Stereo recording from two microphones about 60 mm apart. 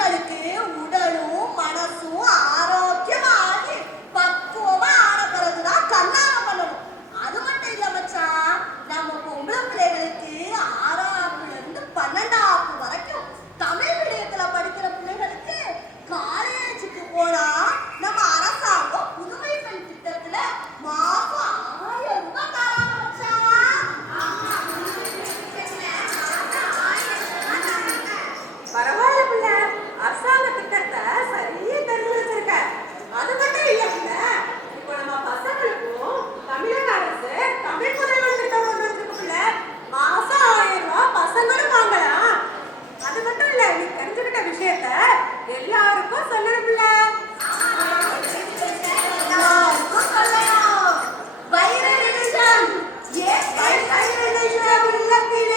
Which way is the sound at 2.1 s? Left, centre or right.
Left.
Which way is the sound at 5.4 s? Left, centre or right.
Left.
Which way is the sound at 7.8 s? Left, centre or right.
Left.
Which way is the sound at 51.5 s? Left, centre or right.
Left.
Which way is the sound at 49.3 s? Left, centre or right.
Left.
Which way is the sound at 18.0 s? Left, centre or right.
Left.